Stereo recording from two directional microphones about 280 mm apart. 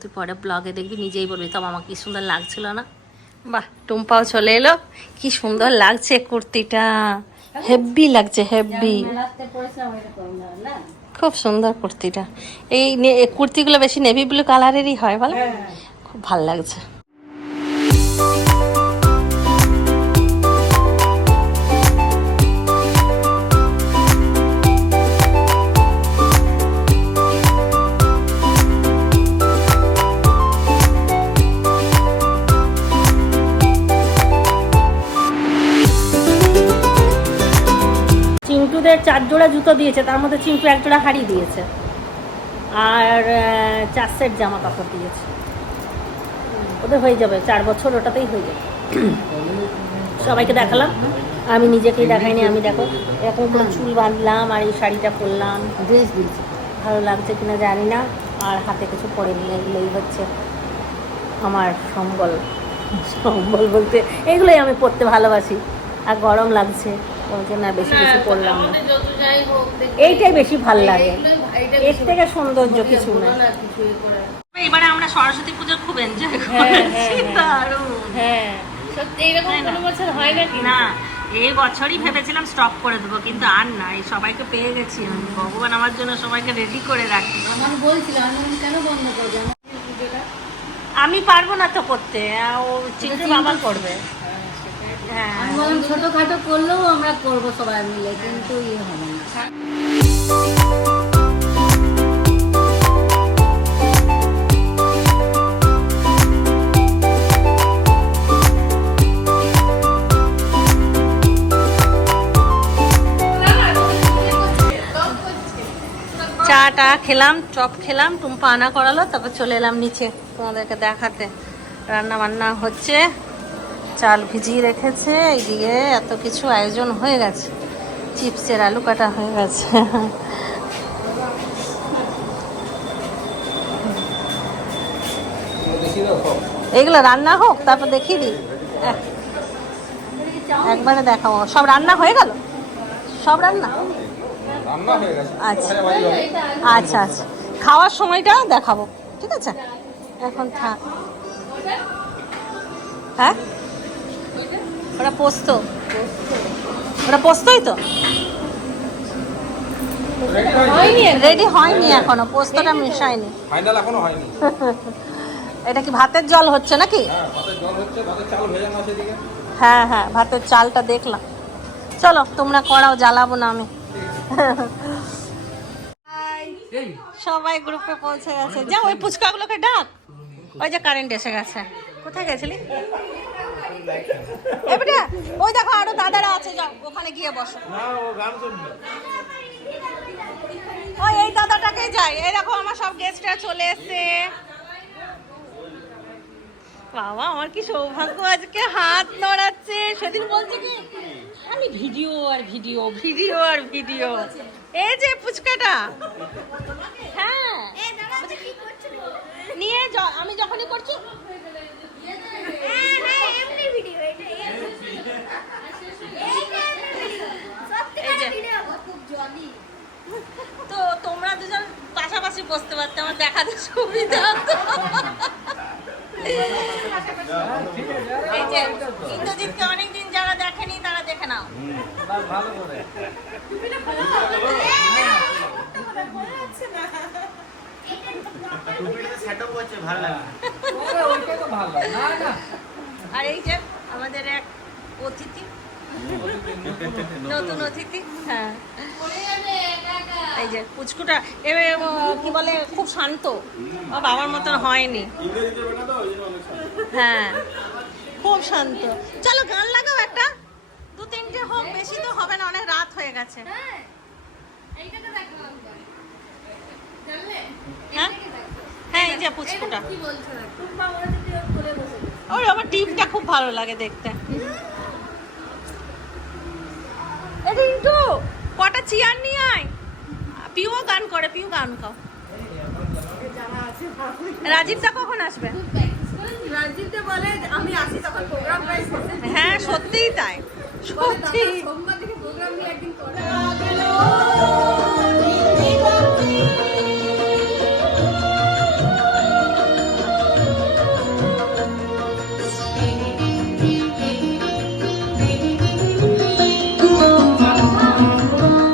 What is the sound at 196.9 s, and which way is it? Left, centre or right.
A woman's voice, centre.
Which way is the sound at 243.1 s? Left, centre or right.
Centre.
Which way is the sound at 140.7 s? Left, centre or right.
Centre.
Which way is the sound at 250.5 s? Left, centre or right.
Centre.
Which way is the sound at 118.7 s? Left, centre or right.
Centre.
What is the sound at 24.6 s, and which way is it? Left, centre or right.
Music, centre.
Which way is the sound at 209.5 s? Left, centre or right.
Centre.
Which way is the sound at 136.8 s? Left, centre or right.
Centre.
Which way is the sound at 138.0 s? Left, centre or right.
Centre.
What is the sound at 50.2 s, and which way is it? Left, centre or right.
A woman's voice, centre.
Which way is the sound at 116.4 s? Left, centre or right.
Centre.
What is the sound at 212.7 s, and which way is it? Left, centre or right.
Children playing, left.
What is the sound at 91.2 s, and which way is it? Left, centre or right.
A woman's voice, centre.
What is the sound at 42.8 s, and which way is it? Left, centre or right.
Speech, centre.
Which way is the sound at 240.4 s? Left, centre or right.
Centre.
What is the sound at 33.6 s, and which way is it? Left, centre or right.
Music, centre.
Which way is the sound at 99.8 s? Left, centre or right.
Centre.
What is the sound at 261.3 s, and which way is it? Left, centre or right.
Chatter, centre.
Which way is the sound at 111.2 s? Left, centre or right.
Centre.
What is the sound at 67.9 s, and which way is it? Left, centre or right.
A woman's voice, left.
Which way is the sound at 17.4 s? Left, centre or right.
Centre.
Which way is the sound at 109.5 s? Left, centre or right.
Centre.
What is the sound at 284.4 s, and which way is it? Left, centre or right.
Speech, centre.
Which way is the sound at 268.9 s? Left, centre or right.
Centre.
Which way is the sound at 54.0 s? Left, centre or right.
Centre.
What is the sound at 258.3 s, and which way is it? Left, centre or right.
A woman's voice, centre.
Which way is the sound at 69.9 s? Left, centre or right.
Centre.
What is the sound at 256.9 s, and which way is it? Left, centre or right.
Speech, centre.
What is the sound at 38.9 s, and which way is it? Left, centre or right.
A woman's voice, centre.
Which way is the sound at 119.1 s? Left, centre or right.
Centre.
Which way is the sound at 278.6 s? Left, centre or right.
Centre.